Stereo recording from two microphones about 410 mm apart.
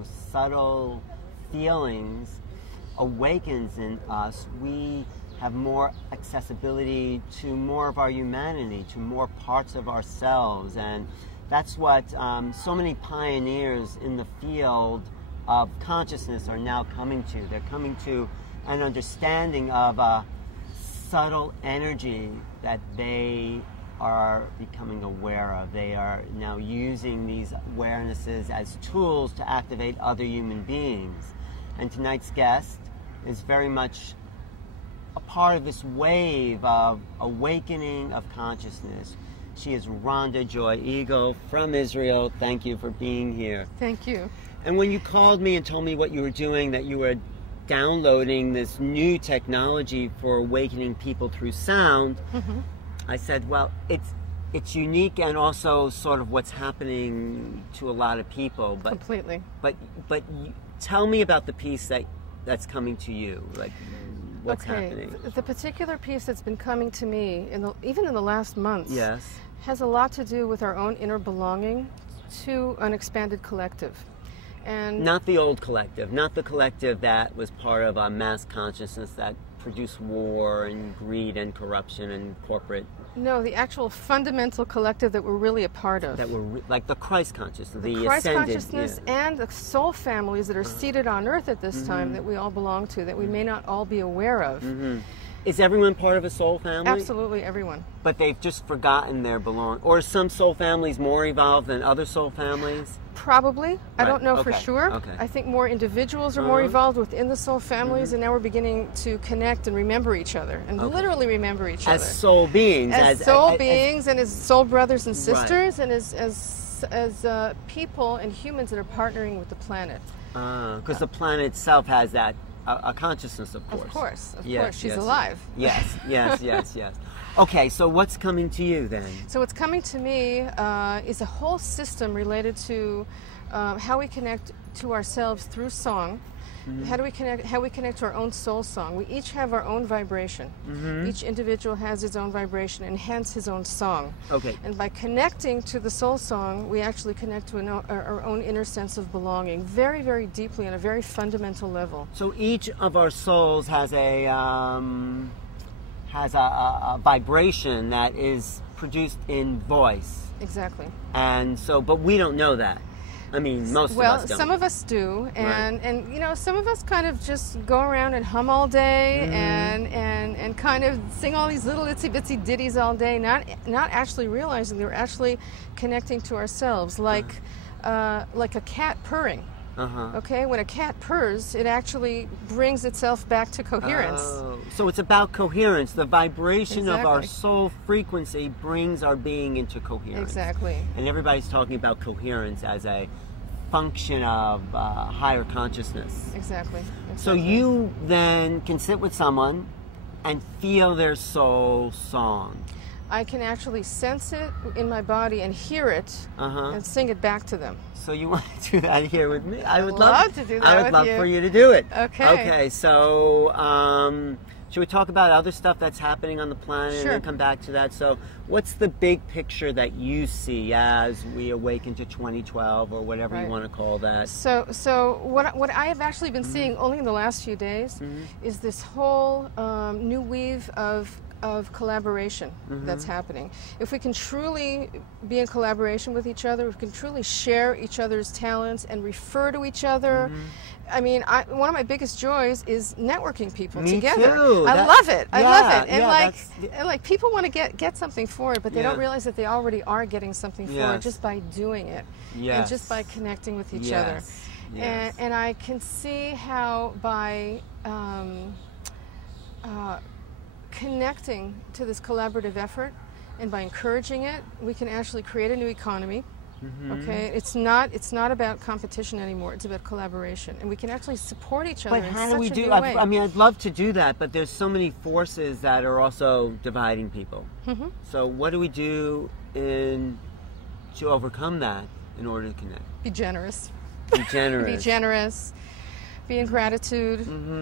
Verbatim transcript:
Subtle feelings awakens in us, we have more accessibility to more of our humanity, to more parts of ourselves, and that's what um, so many pioneers in the field of consciousness are now coming to. They're coming to an understanding of a subtle energy that they are becoming aware of. They are now using these awarenesses as tools to activate other human beings. And tonight's guest is very much a part of this wave of awakening of consciousness. She is Rhonda Joy Eagle from Israel. Thank you for being here. Thank you. And when you called me and told me what you were doing, that you were downloading this new technology for awakening people through sound, mm-hmm. I said, well, it's it's unique and also sort of what's happening to a lot of people. But, Completely. But but you, tell me about the piece that that's coming to you. Like, what's okay. happening? The particular piece that's been coming to me, in the, even in the last months, yes. has a lot to do with our own inner belonging to an expanded collective. And not the old collective, not the collective that was part of a mass consciousness that produced war and greed and corruption and corporate. No, the actual fundamental collective that we're really a part of. That we're re like the Christ consciousness, the, the Christ ascended, consciousness, yeah. and the soul families that are seated on earth at this mm-hmm. time that we all belong to, that we may not all be aware of. Mm-hmm. Is everyone part of a soul family? Absolutely, everyone. But they've just forgotten their belong. Or are some soul families more evolved than other soul families? Probably. I right. don't know okay. for sure. Okay. I think more individuals are uh-huh. more evolved within the soul families, mm-hmm. and now we're beginning to connect and remember each other, and okay. literally remember each as other. As soul beings. As, as soul as, beings, as, and as soul brothers and sisters, right. and as, as, as uh, people and humans that are partnering with the planet. Because uh, uh, the planet itself has that A, a consciousness, of course. Of course, of yes, course. She's yes, alive. Yes, yes, yes, yes. Okay, so what's coming to you then? So what's coming to me uh, is a whole system related to uh, how we connect to ourselves through song. Mm-hmm. How do we connect? How we connect to our own soul song. We each have our own vibration. Mm-hmm. Each individual has his own vibration and hence his own song. Okay. And by connecting to the soul song, we actually connect to an, our, our own inner sense of belonging, very, very deeply on a very fundamental level. So each of our souls has a um, has a, a, a vibration that is produced in voice. Exactly. And so, but we don't know that. I mean, most well, of us don't. Well, some of us do, and, right. and, you know, some of us kind of just go around and hum all day mm. and, and, and kind of sing all these little itsy-bitsy ditties all day, not, not actually realizing they're actually connecting to ourselves, like, uh, like a cat purring. Uh-huh. Okay, when a cat purrs, it actually brings itself back to coherence. Oh, so it's about coherence. The vibration exactly. of our soul frequency brings our being into coherence. Exactly. And everybody's talking about coherence as a function of uh, higher consciousness. Exactly. exactly. So you then can sit with someone and feel their soul song. I can actually sense it in my body and hear it uh-huh. and sing it back to them. So you want to do that here with me? I would love, love to do that I would with love you. for you to do it. Okay. Okay, so um, should we talk about other stuff that's happening on the planet sure. and then come back to that? So what's the big picture that you see as we awaken to twenty twelve or whatever right. you want to call that? So so what, what I have actually been mm-hmm. seeing only in the last few days mm-hmm. is this whole um, new weave of of collaboration mm-hmm. that's happening. If we can truly be in collaboration with each other, if we can truly share each other's talents and refer to each other. Mm-hmm. I mean, I, one of my biggest joys is networking people Me together. Too. I that, love it. I yeah, love it. And yeah, like, and like people want to get get something for it, but they yeah. don't realize that they already are getting something for yes. it just by doing it yes. and just by connecting with each yes. other. Yes. And, and I can see how by um, uh, connecting to this collaborative effort and by encouraging it, we can actually create a new economy. Mm-hmm. Okay, it's not it's not about competition anymore. It's about collaboration, and we can actually support each other. But in how such do we a do? New way. I, I mean, I'd love to do that, but there's so many forces that are also dividing people. Mm-hmm. So what do we do in to overcome that in order to connect? Be generous. Be generous. Be generous. Be in gratitude. Mm-hmm.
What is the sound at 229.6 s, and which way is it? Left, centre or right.
A woman's voice, right.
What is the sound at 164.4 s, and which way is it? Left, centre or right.
A woman's voice, right.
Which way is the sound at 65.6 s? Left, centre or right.
Right.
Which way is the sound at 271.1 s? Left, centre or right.
Right.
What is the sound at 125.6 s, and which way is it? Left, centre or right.
Speech, left.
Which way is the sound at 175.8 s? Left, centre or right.
Right.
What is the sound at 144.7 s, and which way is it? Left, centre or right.
Speech, right.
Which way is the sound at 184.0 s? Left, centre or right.
Left.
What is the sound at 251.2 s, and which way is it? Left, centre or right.
A woman's voice, right.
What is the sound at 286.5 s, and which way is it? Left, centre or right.
Speech, right.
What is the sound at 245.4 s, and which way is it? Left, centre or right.
Speech, left.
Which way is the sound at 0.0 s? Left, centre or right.
Left.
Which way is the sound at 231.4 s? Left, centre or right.
Right.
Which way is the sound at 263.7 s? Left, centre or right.
Right.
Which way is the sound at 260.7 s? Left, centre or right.
Right.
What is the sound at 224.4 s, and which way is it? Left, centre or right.
A woman's voice, right.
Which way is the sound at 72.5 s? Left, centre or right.
Right.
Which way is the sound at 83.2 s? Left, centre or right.
Right.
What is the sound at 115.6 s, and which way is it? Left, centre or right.
Speech, right.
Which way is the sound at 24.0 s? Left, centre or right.
Left.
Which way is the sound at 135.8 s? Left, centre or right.
Right.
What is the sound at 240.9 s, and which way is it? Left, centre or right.
Speech, right.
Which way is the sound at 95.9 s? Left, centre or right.
Left.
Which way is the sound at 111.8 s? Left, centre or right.
Left.